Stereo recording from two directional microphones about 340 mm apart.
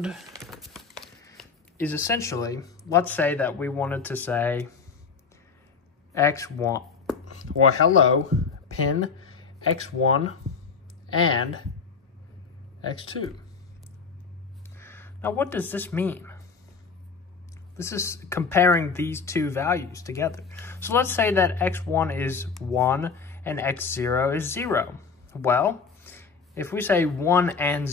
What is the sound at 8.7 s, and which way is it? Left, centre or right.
Speech, left.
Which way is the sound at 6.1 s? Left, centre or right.
Centre.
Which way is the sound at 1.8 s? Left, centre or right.
Centre.